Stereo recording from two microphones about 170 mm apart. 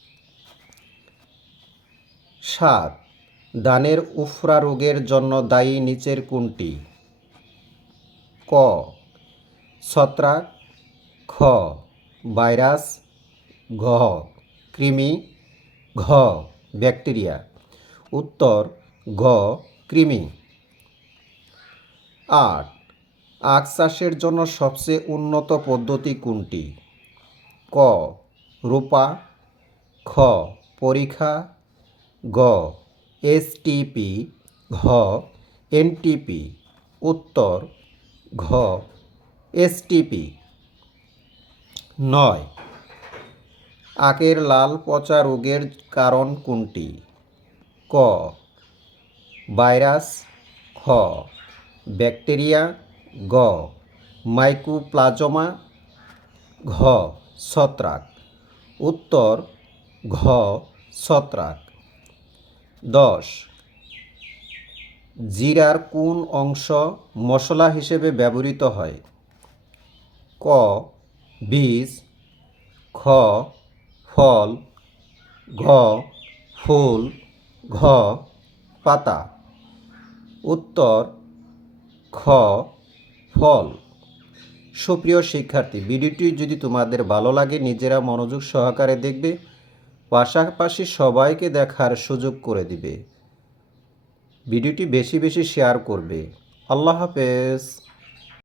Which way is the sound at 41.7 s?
35° right (ahead or behind).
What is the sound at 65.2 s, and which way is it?
Speech, 30° right (ahead or behind).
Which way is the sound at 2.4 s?
35° right (ahead or behind).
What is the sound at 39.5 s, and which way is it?
Speech, 30° right (ahead or behind).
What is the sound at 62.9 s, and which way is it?
Speech, 30° right (ahead or behind).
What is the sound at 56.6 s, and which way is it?
Speech, 30° right (ahead or behind).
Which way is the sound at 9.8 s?
35° right (ahead or behind).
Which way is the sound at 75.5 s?
25° right (ahead or behind).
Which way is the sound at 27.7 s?
30° right (ahead or behind).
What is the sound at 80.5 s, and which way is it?
Speech, 30° right (ahead or behind).